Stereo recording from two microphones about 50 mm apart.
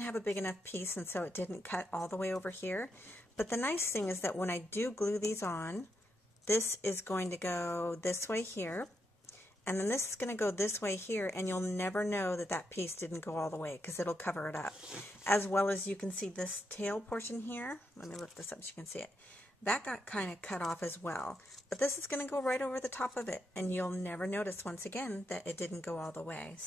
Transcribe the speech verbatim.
have a big enough piece, and so it didn't cut all the way over here. But the nice thing is that when I do glue these on, this is going to go this way here, and then this is going to go this way here, and you'll never know that that piece didn't go all the way because it'll cover it up. As well as you can see this tail portion here. Let me lift this up so you can see it. That got kind of cut off as well. But this is going to go right over the top of it, and you'll never notice once again that it didn't go all the way.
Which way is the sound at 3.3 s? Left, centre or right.
Left.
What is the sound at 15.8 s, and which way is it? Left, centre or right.
Speech, left.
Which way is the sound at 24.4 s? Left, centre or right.
Left.